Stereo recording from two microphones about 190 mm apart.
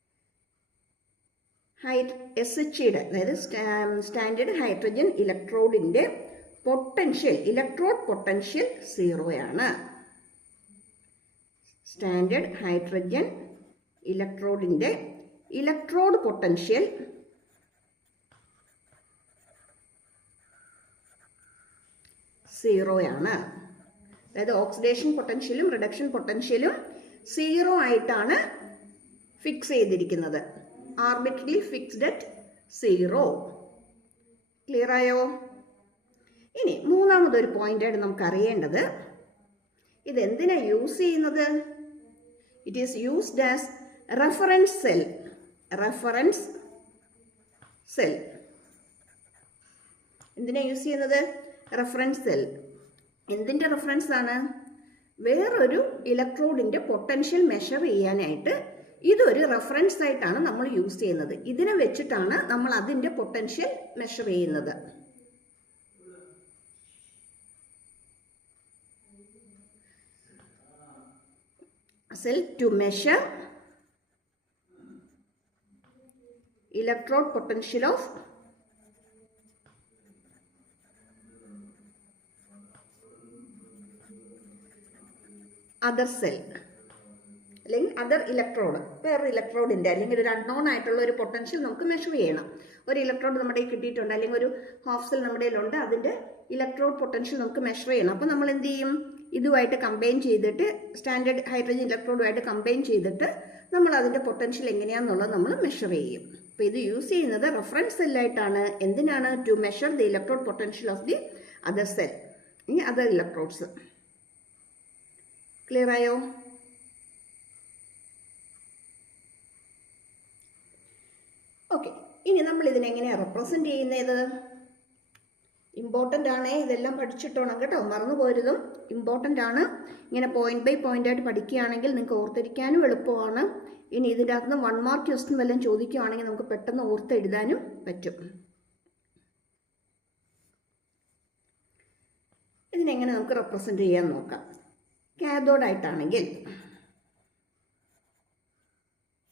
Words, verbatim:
S H യുടെ അതായത് standard hydrogen ഇലക്ട്രോഡിൻ്റെ potential electrode potential സീറോയാണ്. Standard hydrogen ഇലക്ട്രോഡിൻ്റെ electrode potential സീറോയാണ്. അതായത് oxidation പൊട്ടൻഷ്യലും reduction പൊട്ടൻഷ്യലും zero ആയിട്ടാണ് fix ചെയ്തിരിക്കുന്നത്. Arbitrarily fixed at zero. Clear ആയോ? ഇനി മൂന്നാമതൊരു പോയിന്റായിട്ട് നമുക്ക് അറിയേണ്ടത് ഇതെന്തിനാ യൂസ് ചെയ്യുന്നത്? It is used as reference cell. Reference cell എന്തിനാ യൂസ് ചെയ്യുന്നത്? Reference cell. എന്തിൻ്റെ റെഫറൻസ് ആണ്? വേറൊരു ഇലക്ട്രോഡിൻ്റെ പൊട്ടൻഷ്യൽ മെഷർ ചെയ്യാനായിട്ട് ഇതൊരു റെഫറൻസ് ആയിട്ടാണ് നമ്മൾ യൂസ് ചെയ്യുന്നത്. ഇതിനെ വെച്ചിട്ടാണ് നമ്മൾ അതിൻ്റെ പൊട്ടൻഷ്യൽ മെഷർ ചെയ്യുന്നത്. Cell to measure electrode potential of other cell അല്ലെങ്കിൽ അതർ ഇലക്ട്രോഡ്. വേറൊരു ഇലക്ട്രോഡിൻ്റെ അല്ലെങ്കിൽ ഒരു അൺനോൺ ആയിട്ടുള്ള ഒരു പൊട്ടൻഷ്യൽ നമുക്ക് മെഷർ ചെയ്യണം. ഒരു ഇലക്ട്രോഡ് നമ്മുടെ കിട്ടിയിട്ടുണ്ട് അല്ലെങ്കിൽ ഒരു ഹാഫ് സെൽ നമ്മുടെ കയ്യിലുണ്ട്, അതിൻ്റെ ഇലക്ട്രോഡ് പൊട്ടൻഷ്യൽ നമുക്ക് മെഷർ ചെയ്യണം. അപ്പോൾ നമ്മൾ എന്ത് ചെയ്യും? ഇതുമായിട്ട് കമ്പൈൻ ചെയ്തിട്ട് സ്റ്റാൻഡേർഡ് ഹൈഡ്രജൻ ഇലക്ട്രോഡുമായിട്ട് കമ്പൈൻ ചെയ്തിട്ട് നമ്മൾ അതിൻ്റെ പൊട്ടൻഷ്യൽ എങ്ങനെയാണെന്നുള്ളത് നമ്മൾ മെഷർ ചെയ്യും. അപ്പോൾ ഇത് യൂസ് ചെയ്യുന്നത് റെഫറൻസ് സെല്ലായിട്ടാണ്. എന്തിനാണ്? To measure the electrode potential of the other cell, ഇനി അതർ ഇലക്ട്രോഡ്സ്. ക്ലിയർ ആയോ? ഓക്കെ, ഇനി നമ്മൾ ഇതിനെങ്ങനെയാണ് റെപ്രസെൻ്റ് ചെയ്യുന്നത്? ഇമ്പോർട്ടൻ്റ് ആണ്, ഇതെല്ലാം പഠിച്ചിട്ടോണം കേട്ടോ, മറന്നു പോരുതും. ഇമ്പോർട്ടൻ്റ് ആണ്. ഇങ്ങനെ പോയിന്റ് ബൈ പോയിന്റ് ആയിട്ട് പഠിക്കുകയാണെങ്കിൽ നിങ്ങൾക്ക് ഓർത്തെടുക്കാനും എളുപ്പമാണ്. ഇനി ഇതിൻ്റെ അകത്ത് നിന്ന് വൺ മാർക്ക് ക്വസ്റ്റ്യൻ വല്ലതും ചോദിക്കുകയാണെങ്കിൽ നമുക്ക് പെട്ടെന്ന് ഓർത്തെഴുതാനും പറ്റും. ഇതിനെങ്ങനെ നമുക്ക് റെപ്രസെൻ്റ് ചെയ്യാൻ നോക്കാം. കാഥോഡായിട്ടാണെങ്കിൽ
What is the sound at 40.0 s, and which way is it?
Speech, 50° left (ahead or behind).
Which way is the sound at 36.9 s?
55° left (ahead or behind).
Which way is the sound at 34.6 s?
50° left (ahead or behind).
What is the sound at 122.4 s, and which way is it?
A woman's voice, 55° left (ahead or behind).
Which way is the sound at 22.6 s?
55° left (ahead or behind).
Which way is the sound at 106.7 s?
50° left (ahead or behind).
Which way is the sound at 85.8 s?
55° left (ahead or behind).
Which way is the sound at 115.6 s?
50° left (ahead or behind).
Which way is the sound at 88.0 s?
90° left.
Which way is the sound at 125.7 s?
40° left (ahead or behind).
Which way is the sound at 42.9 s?
50° left (ahead or behind).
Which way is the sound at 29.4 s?
50° left (ahead or behind).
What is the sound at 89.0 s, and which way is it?
A woman's voice, 50° left (ahead or behind).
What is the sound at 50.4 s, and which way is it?
A woman's voice, 45° left (ahead or behind).